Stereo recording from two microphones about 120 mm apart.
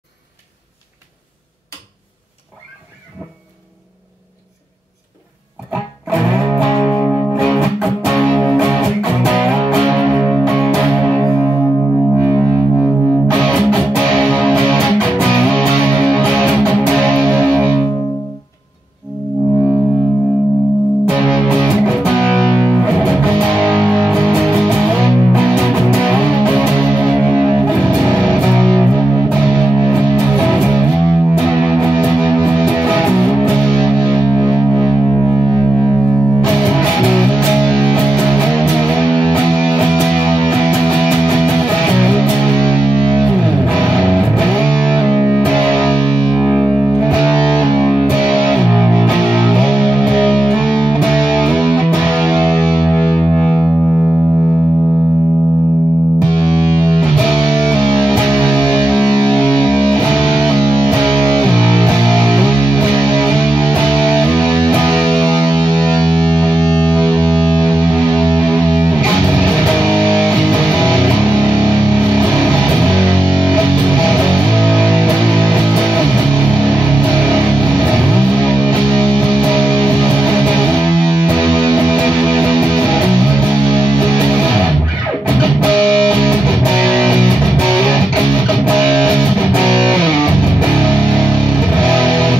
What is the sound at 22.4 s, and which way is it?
Music, 10° left (ahead or behind).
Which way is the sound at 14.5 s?
5° right (ahead or behind).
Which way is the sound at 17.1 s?
10° left (ahead or behind).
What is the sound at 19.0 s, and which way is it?
Music, 15° right (ahead or behind).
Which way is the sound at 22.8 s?
10° right (ahead or behind).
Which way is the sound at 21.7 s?
5° left (ahead or behind).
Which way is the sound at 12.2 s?
30° right (ahead or behind).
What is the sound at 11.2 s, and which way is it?
Music, 25° right (ahead or behind).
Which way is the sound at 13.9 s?
5° left (ahead or behind).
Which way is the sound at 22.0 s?
10° right (ahead or behind).